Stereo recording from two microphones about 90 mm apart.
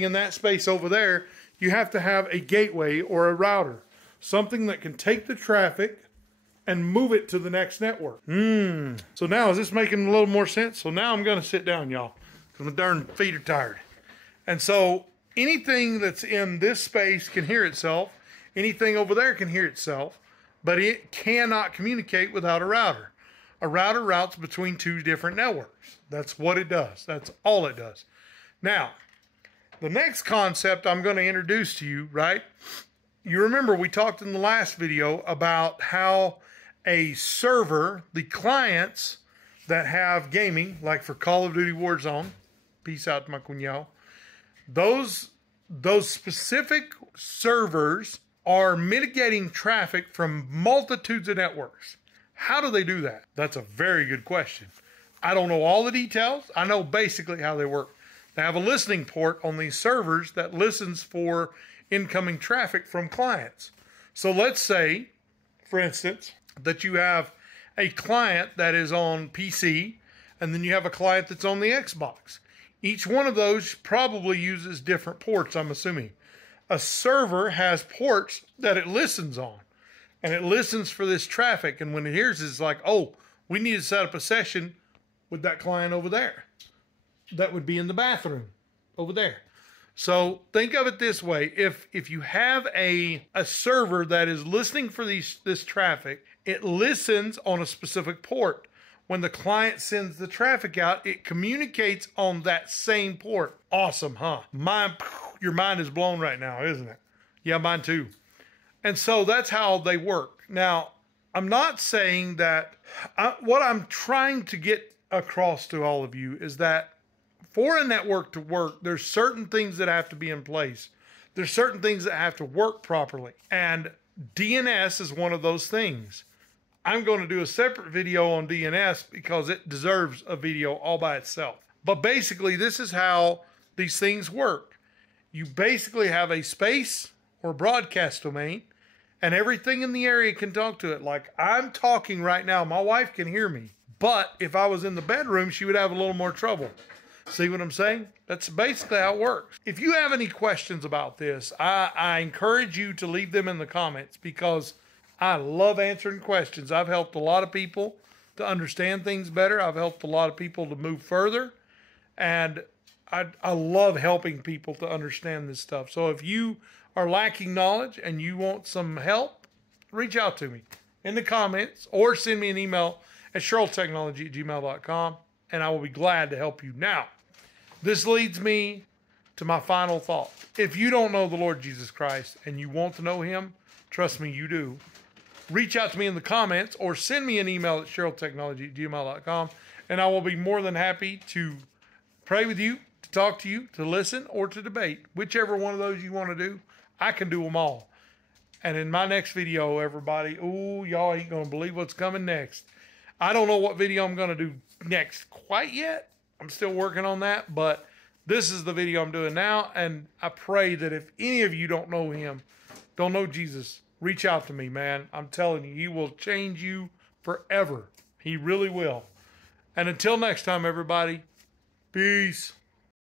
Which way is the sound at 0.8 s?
15° right (ahead or behind).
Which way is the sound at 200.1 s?
30° right (ahead or behind).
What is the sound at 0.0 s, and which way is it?
Speech, 60° right (ahead or behind).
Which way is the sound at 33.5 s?
20° right (ahead or behind).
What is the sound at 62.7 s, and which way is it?
Speech, 30° right (ahead or behind).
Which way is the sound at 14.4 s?
25° right (ahead or behind).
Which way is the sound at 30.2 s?
5° right (ahead or behind).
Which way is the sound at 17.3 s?
10° right (ahead or behind).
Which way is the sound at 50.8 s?
15° right (ahead or behind).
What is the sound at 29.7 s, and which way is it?
Speech, 35° right (ahead or behind).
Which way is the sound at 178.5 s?
15° right (ahead or behind).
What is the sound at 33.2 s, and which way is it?
Speech, 35° right (ahead or behind).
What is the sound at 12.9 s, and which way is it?
Speech, 15° right (ahead or behind).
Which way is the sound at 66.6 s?
20° right (ahead or behind).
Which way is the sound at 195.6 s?
35° right (ahead or behind).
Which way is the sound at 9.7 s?
15° right (ahead or behind).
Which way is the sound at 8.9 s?
Centre (ahead or behind).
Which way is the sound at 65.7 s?
30° right (ahead or behind).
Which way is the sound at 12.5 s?
35° right (ahead or behind).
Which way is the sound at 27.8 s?
15° right (ahead or behind).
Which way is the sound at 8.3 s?
5° right (ahead or behind).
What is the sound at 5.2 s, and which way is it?
Speech, 25° right (ahead or behind).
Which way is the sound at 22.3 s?
15° right (ahead or behind).